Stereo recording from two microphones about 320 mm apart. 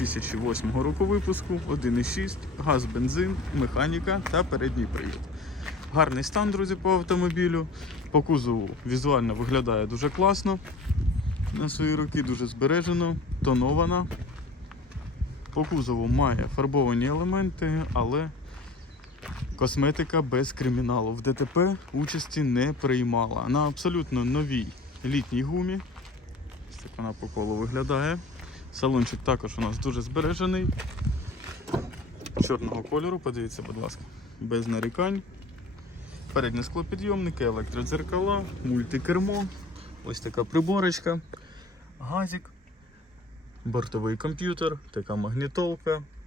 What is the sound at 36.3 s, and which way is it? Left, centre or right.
A man's voice, centre.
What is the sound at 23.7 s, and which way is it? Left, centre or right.
Speech, centre.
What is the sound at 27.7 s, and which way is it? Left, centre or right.
Speech, centre.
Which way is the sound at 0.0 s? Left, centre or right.
Centre.